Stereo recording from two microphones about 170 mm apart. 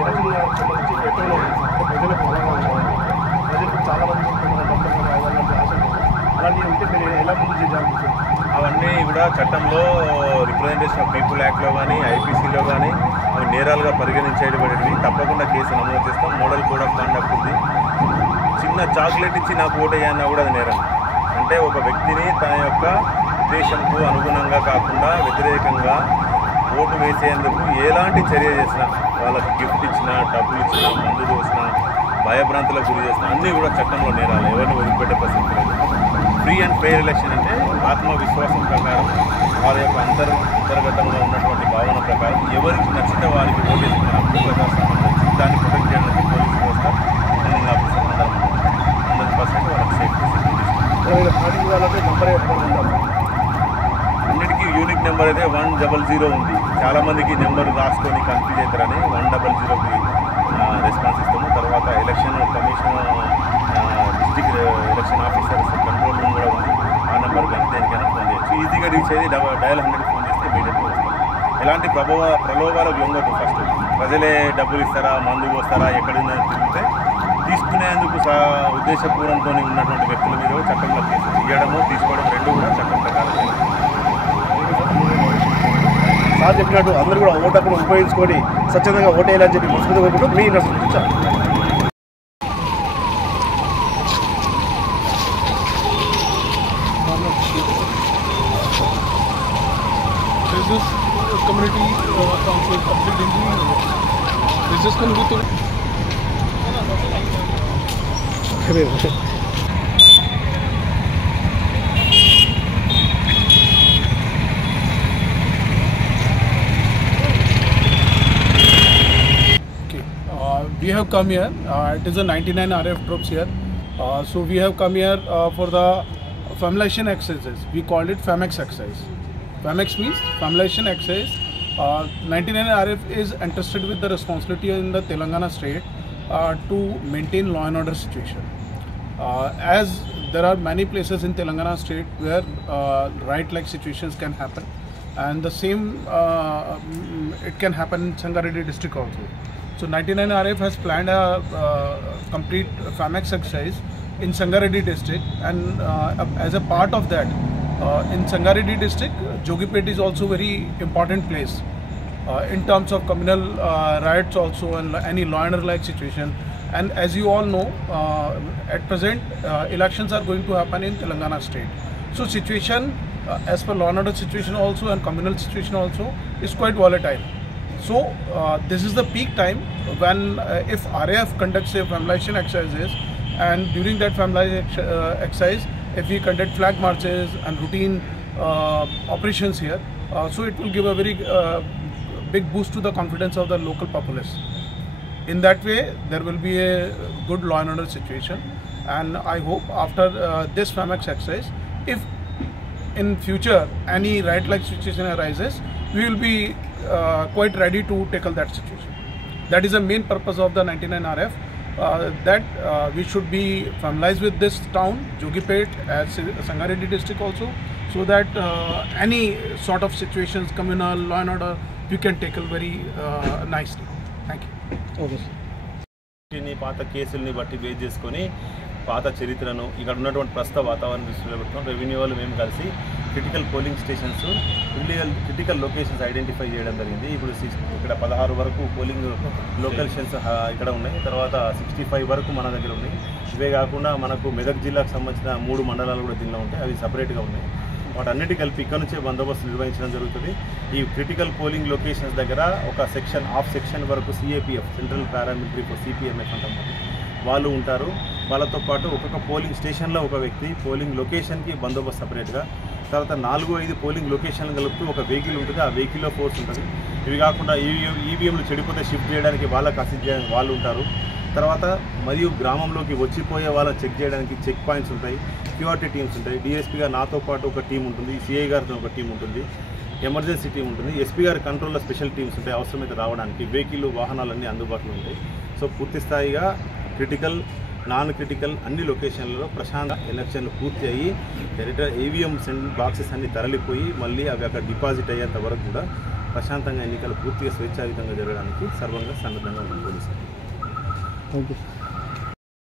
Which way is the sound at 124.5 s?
5° right (ahead or behind).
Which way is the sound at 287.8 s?
10° left (ahead or behind).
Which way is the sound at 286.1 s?
10° left (ahead or behind).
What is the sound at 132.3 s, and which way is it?
Speech, 5° right (ahead or behind).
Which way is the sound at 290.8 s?
10° left (ahead or behind).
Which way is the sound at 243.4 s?
15° left (ahead or behind).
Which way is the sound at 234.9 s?
15° left (ahead or behind).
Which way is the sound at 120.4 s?
5° left (ahead or behind).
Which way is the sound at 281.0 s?
10° left (ahead or behind).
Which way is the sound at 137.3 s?
Centre (ahead or behind).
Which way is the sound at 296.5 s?
15° left (ahead or behind).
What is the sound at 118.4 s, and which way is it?
Music, 35° right (ahead or behind).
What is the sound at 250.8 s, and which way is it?
Speech, 10° left (ahead or behind).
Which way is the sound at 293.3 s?
15° left (ahead or behind).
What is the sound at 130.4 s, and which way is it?
Speech, 5° right (ahead or behind).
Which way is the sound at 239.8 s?
15° left (ahead or behind).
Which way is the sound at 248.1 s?
10° left (ahead or behind).